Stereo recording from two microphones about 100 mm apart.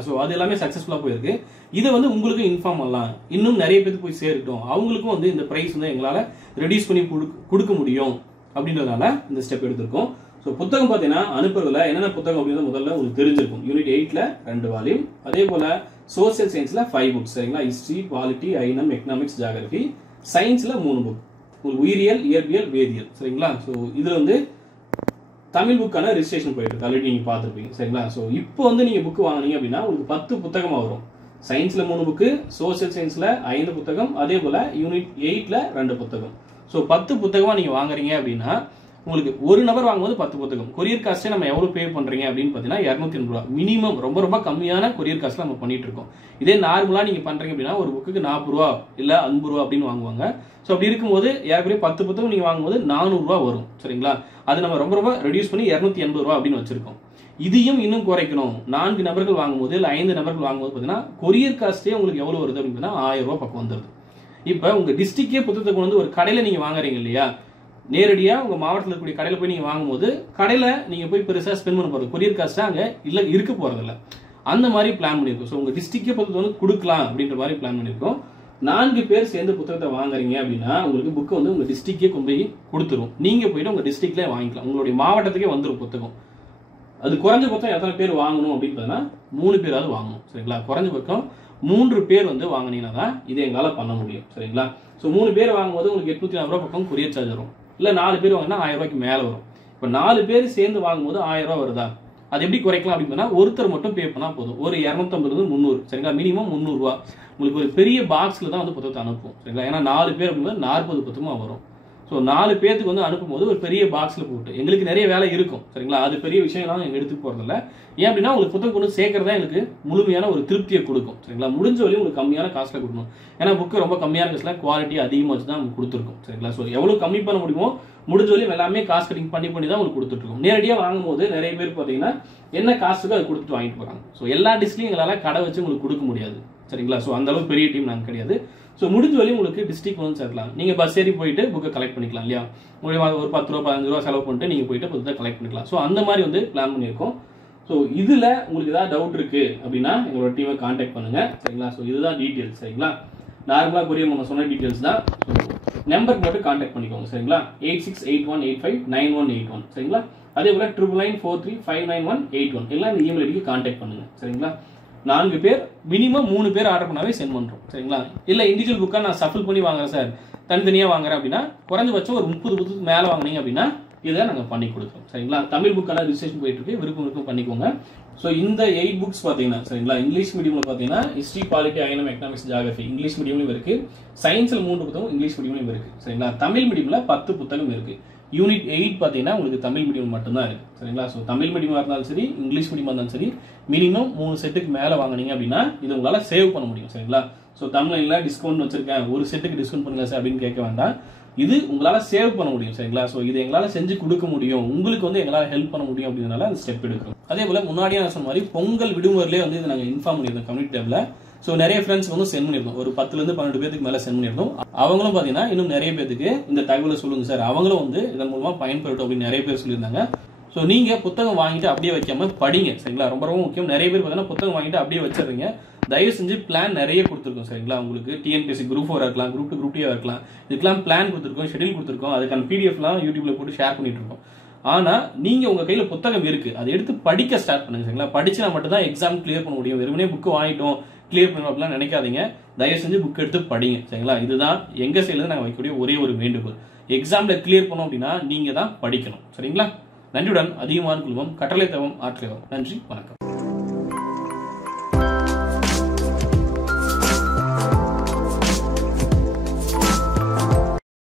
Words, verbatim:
So அது எல்லாமே சக்ஸஸ்ஃபுல்லாக போயிருக்கு. இதை வந்து உங்களுக்கு இன்ஃபார்ம் பண்ணலாம், இன்னும் நிறைய பேருக்கு போய் சேரட்டும், அவங்களுக்கும் வந்து இந்த ப்ரைஸ் வந்து எங்களால் ரெடியூஸ் பண்ணி கொடுக்க முடியும் அப்படின்றதுனால இந்த ஸ்டெப் எடுத்திருக்கோம். ஸோ புத்தகம் பார்த்தீங்கன்னா அனுப்புறதுல என்னென்ன புத்தகம் அப்படின்றது முதல்ல உங்களுக்கு தெரிஞ்சிருக்கும். யூனிட் எயிட்ல ரெண்டு வால்யூம், அதே போல சோசியல் சயின்ஸ்ல ஃபைவ் புக்ஸ் சரிங்களா. History, polity, ஐனம், economics, geography. சயின்ஸ்ல மூணு புக், உங்களுக்கு உயிரியல், இயற்பியல், வேதியியல் சரிங்களா. ஸோ இதுல வந்து தமிழ் புக்கான ரெஜிஸ்ட்ரேஷன் போயிட்டு இருக்கு, ஆல்ரெடி நீங்க பார்த்துருப்பீங்க சரிங்களா. ஸோ இப்போ வந்து நீங்க புக் வாங்கினீங்க அப்படின்னா உங்களுக்கு பத்து புத்தகமா வரும். சயின்ஸ்ல மூணு புக்கு, சோசியல் சயின்ஸ்ல ஐந்து புத்தகம், அதே போல யூனிட் எயிட்ல ரெண்டு புத்தகம். ஸோ பத்து புத்தகமா நீங்க வாங்குறீங்க அப்படின்னா உங்களுக்கு ஒரு நபர் வாங்கும்போது பத்து புத்தகம். கொரியர் காஸ்ட்டே நம்ம எவ்வளவு பே பண்றீங்க அப்படின்னு பாத்தீங்கன்னா இருநூத்தி எண்பது ரூபா மினிமம், ரொம்ப ரொம்ப கம்மியான கொரியர் காஸ்ட்ல நம்ம பண்ணிட்டு இருக்கோம். இதே நார்மலா நீங்க பண்றீங்க அப்படின்னா ஒரு புக்கு நாற்பது ரூபா இல்ல ஐம்பது ரூபா அப்படின்னு வாங்குவாங்க. ஸோ அப்படி இருக்கும்போது ஏற்கனவே பத்து புத்தகம் நீங்க வாங்கும்போது நானூறு ரூபா வரும் சரிங்களா. அது நம்ம ரொம்ப ரொம்ப ரெடியூஸ் பண்ணி இருநூத்தி எண்பது ரூபா அப்படின்னு வச்சிருக்கோம். இதையும் இன்னும் குறைக்கணும். நான்கு நபர்கள் வாங்கும்போது இல்லை ஐந்து நபர்கள் வாங்கும்போது பார்த்தீங்கன்னா கொரியர் காஸ்ட்டே உங்களுக்கு எவ்வளவு வருது அப்படின்னா ஆயிரம் ரூபாய் பக்கம் வந்துருது. இப்போ உங்க டிஸ்ட்ரிக்டே புத்தகத்தை கொண்டு வந்து ஒரு கடையில நீங்க வாங்குறீங்க இல்லையா, நேரடியா உங்க மாவட்டத்தில் இருக்கக்கூடிய கடையில போய் நீங்க வாங்கும்போது கடையில நீங்க போய் பெருசா ஸ்பெண்ட் பண்ண போறது, கொரியர் காஸ்ட் அங்க இல்ல இருக்க போறது இல்ல. அந்த மாதிரி பிளான் பண்ணிருக்கோம். ஸோ உங்க டிஸ்ட்ரிக்டே புத்தகத்தை வந்து கொடுக்கலாம் அப்படின்ற மாதிரி பிளான் பண்ணிருக்கோம். நான்கு பேர் சேர்ந்து புத்தகத்தை வாங்குறீங்க அப்படின்னா உங்களுக்கு புக்கு வந்து உங்க டிஸ்ட்ரிக்டே கொண்டு போய் கொடுத்துரும். நீங்க போயிட்டு உங்க டிஸ்ட்ரிக்ட்ல வாங்கிக்கலாம், உங்களுடைய மாவட்டத்துக்கே வந்துடும் புத்தகம். அது குறைஞ்ச பட்சம் எத்தனை பேர் வாங்கணும் அப்படின்னு பார்த்தீங்கன்னா மூணு பேராவது வாங்கணும் சரிங்களா. குறைஞ்ச பட்சம் மூன்று பேர் வந்து வாங்கினீங்கன்னா தான் இதை எங்களால் பண்ண முடியும் சரிங்களா. ஸோ மூணு பேர் வாங்கும்போது உங்களுக்கு எட்நூத்தி நாற்பது ரூபா பக்கம் கொரியர் சார்ஜ் வரும். இல்லை நாலு பேர் வாங்கினா ஆயிரம் ரூபாய்க்கு மேலே வரும். இப்போ நாலு பேர் சேர்ந்து வாங்கும்போது ஆயிரம் ரூபா வருதா, அது எப்படி குறைக்கலாம் அப்படின்னா ஒருத்தர் மட்டும் பே பண்ணா போதும். ஒரு இரநூத்தம்பது முந்நூறு சரிங்களா, மினிமம் முந்நூறுரூவா. உங்களுக்கு ஒரு பெரிய பாக்ஸில் தான் வந்து புத்தகத்தை அனுப்பும் சரிங்களா. ஏன்னா நாலு பேர் அப்படிங்கும்போது நாற்பது புத்தகமாக வரும். ஸோ நாலு பேருக்கு வந்து அனுப்பும்போது ஒரு பெரிய பாக்ஸில் போட்டு எங்களுக்கு நிறைய வேலை இருக்கும் சரிங்களா. அது பெரிய விஷயம்லாம் எங்கள் எடுத்துக்கு போகிறதில்ல. ஏன் அப்படின்னா உங்களுக்கு புத்தகம் கொண்டு சேர்க்கறதா எங்களுக்கு முழுமையான ஒரு திருப்தியை கொடுக்கும் சரிங்களா. முடிஞ்ச வரையும் உங்களுக்கு கம்மியான காஸ்ட்டில் கொடுக்கணும். ஏன்னா புக்கு ரொம்ப கம்மியான காஸ்ட்டில் குவாலிட்டி அதிகமாக வச்சு தான் உங்களுக்கு கொடுத்துருக்கோம் சரிங்களா. ஸோ எவ்வளோ கம்மி பண்ண முடியுமோ முடிஞ்ச வரையும் எல்லாமே காஸ்ட் கட்டிங் பண்ணி பண்ணி தான் உங்களுக்கு கொடுத்துட்ருக்கோம். நேரடியாக வாங்கும் போது நிறைய பேர் பார்த்தீங்கன்னா என்ன காஸ்ட்டுக்கு அது கொடுத்துட்டு வாங்கிட்டு போகிறாங்க. ஸோ எல்லா டிஸ்ட்ரிக்ட்லையும் எங்களால் கடை வச்சு உங்களுக்கு கொடுக்க முடியாது சரிங்களா. ஸோ அந்த அளவுக்கு பெரிய டீம் நாங்கள் கிடையாது. ஸோ முடிஞ்ச வரையும் உங்களுக்கு டிஸ்ட்ரிக்ட் வந்து சேர்க்கலாம். நீங்கள் பஸ் ஏறி போயிட்டு புக்கை கலெக்ட் பண்ணிக்கலாம் இல்லையா. உங்களுக்கு ஒரு பத்து ரூபா பதினஞ்சு ரூபா செலவு பண்ணிட்டு நீங்கள் போயிட்டு புத்தகத்தை கலெக்ட் பண்ணிக்கலாம். ஸோ அந்த மாதிரி வந்து பிளான் பண்ணியிருக்கோம். ஸோ இதில் உங்களுக்கு ஏதாவது டவுட் இருக்கு அப்படின்னா எங்களோட டீமை கான்டாக்ட் பண்ணுங்க சரிங்களா. ஸோ இதுதான் டீட்டெயில்ஸ் சரிங்களா. நார்மலாக கொரியர் நம்ம சொன்ன டீட்டெயில்ஸ் தான். ஸோ நம்பருக்கு மட்டும் கான்டாக்ட் பண்ணிக்கோங்க சரிங்களா. Eight six eight one eight five nine one eight one சரிங்களா. அதே போல triple nine four three five nine one eight one எல்லாம் இந்த இமெயில் ஐடிக்கு கான்டாக்ட் பண்ணுங்க சரிங்களா. நான்கு பேர் மினிமம் மூணு பேர் ஆர்டர் பண்ணாவே சென்ட் பண்றோம் சரிங்களா. இல்ல இண்டிவிஜுவல் புக்கா நான் சஃபில் பண்ணி வாங்குறேன் சார், தனித்தனியா வாங்குறேன் அப்படின்னா குறைஞ்சபட்சம் ஒரு முப்பது புத்தகத்துக்கு மேல வாங்கினீங்க அப்படின்னா இதை நாங்கள் பண்ணி கொடுக்குறோம் சரிங்களா. தமிழ் புக்கான ரிஜிஸ்ட்ரேஷன் போயிட்டு இருக்கு, விருப்பம் விருப்பம் பண்ணிக்கோங்க. ஸோ இந்த எயிட் புக்ஸ் பார்த்தீங்கன்னா சரிங்களா, இங்கிலீஷ் மீடியம்ல பார்த்தீங்கன்னா history, polity, ஐனம், economics, geography English மீடியம்லையும் இருக்கு. சயின்ஸ்ல மூன்று புத்தகம் இங்கிலீஷ் மீடியம்லையும் இருக்கு சரிங்களா. தமிழ் மீடியம்ல பத்து புத்தகம் இருக்கு. யூனிட் எயிட் பார்த்தீங்கன்னா உங்களுக்கு தமிழ் மீடியம் மட்டும்தான் இருக்கு சரிங்களா. ஸோ தமிழ் மீடியமாக இருந்தாலும் சரி இங்கிலீஷ் மீடியமாக இருந்தாலும் சரி மினிமம் மூணு செட்டுக்கு மேலே வாங்கினீங்க அப்படின்னா இது உங்களால் சேவ் பண்ண முடியும் சரிங்களா. ஸோ தமிழ்ல டிஸ்கவுண்ட் வச்சிருக்கேன், ஒரு செட்டுக்கு டிஸ்கவுண்ட் பண்ணுங்க சார் அப்படின்னு கேட்க வேண்டாம். இது உங்களால் சேவ் பண்ண முடியும் சரிங்களா. ஸோ இது எங்களால் செஞ்சு கொடுக்க முடியும், உங்களுக்கு வந்து எங்களால் ஹெல்ப் பண்ண முடியும் அப்படின்றனால அந்த ஸ்டெப் எடுக்கிறோம். அதே போல முன்னாடியே நான் சொன்ன மாதிரி பொங்கல் விடுமுறையிலே வந்து இதை நாங்கள் இன்ஃபார்ம் பண்ணியிருந்தோம் கம்யூனிட்டி டேப்ல. ஸோ நிறைய ஃப்ரெண்ட்ஸ் வந்து சென்ட் பண்ணியிருந்தோம், ஒரு பத்துல இருந்து பன்னெண்டு பேருக்கு மேலே சென்ட் பண்ணியிருந்தோம். அவங்களும் பார்த்தீங்கன்னா இன்னும் நிறைய பேருக்கு இந்த தகவலை சொல்லுங்க சார், அவங்களும் வந்து இதன் மூலமா பயன்பெறட்டும் அப்படின்னு நிறைய பேர் சொல்லியிருந்தாங்க. ஸோ நீங்க புத்தகம் வாங்கிட்டு அப்படியே வைக்காம படிங்க சரிங்களா, ரொம்ப ரொம்ப முக்கியம். நிறைய பேர் பார்த்தீங்கன்னா புத்தகம் வாங்கிட்டு அப்படியே வச்சிருங்க. தயவு செஞ்சு பிளான் நிறைய கொடுத்துருக்கோம் சரிங்களா. உங்களுக்கு டிஎன்பிஎஸ்சி குரூப் ஃபோர் இருக்கலாம், குரூப் டூ குரூப் டூ இருக்கலாம், இதுக்கெல்லாம் பிளான் கொடுத்துருக்கோம், ஷெடியூல் கொடுத்துருக்கோம், அதுக்கான பிடிஎஃப்லாம் யூடியூப்ல போட்டு ஷேர் பண்ணிட்டு இருக்கோம். ஆனா நீங்க உங்க கையில புத்தகம் இருக்கு, அதை எடுத்து படிக்க ஸ்டார்ட் பண்ணுங்க சரிங்களா. படிச்சுனா மட்டும் தான் எக்ஸாம் கிளியர் பண்ண முடியும். வெறுமனே புக் வாங்கிட்டோம் கிளியர் பண்ணணும் அப்படிலாம் நினைக்காதீங்க. தயவு செஞ்சு புக் எடுத்து படிங்க சரிங்களா. இதுதான் எங்க சைடுல நாங்கள் வைக்கக்கூடிய ஒரே ஒரு வேண்டுகோள். எக்ஸாம்ல கிளியர் பண்ணோம் அப்படின்னா நீங்க தான் படிக்கணும் சரிங்களா. நன்றியுடன் அதிகமான குழுமம் கட்டளை தவம் ஆற்றலைவம். நன்றி, வணக்கம்.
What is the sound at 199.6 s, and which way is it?
A man's voice, 25° right (ahead or behind).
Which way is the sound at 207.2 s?
30° right (ahead or behind).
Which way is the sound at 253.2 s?
30° left (ahead or behind).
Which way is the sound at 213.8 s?
30° right (ahead or behind).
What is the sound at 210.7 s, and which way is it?
A man's voice, 30° right (ahead or behind).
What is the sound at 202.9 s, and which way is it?
A man's voice, 25° right (ahead or behind).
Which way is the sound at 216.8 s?
20° right (ahead or behind).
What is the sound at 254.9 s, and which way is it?
Music, centre (ahead or behind).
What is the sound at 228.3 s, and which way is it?
Speech, 25° right (ahead or behind).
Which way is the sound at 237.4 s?
25° right (ahead or behind).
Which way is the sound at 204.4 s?
30° right (ahead or behind).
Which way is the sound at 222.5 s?
30° right (ahead or behind).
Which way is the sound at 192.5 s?
25° right (ahead or behind).